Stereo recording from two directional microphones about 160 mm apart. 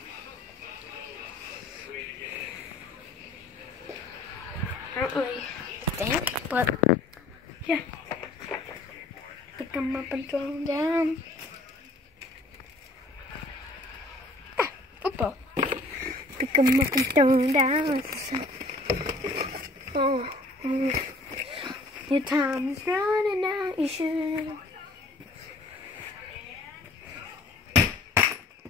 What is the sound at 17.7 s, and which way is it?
Child singing, 30° right (ahead or behind).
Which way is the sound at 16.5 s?
30° right (ahead or behind).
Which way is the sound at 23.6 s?
35° right (ahead or behind).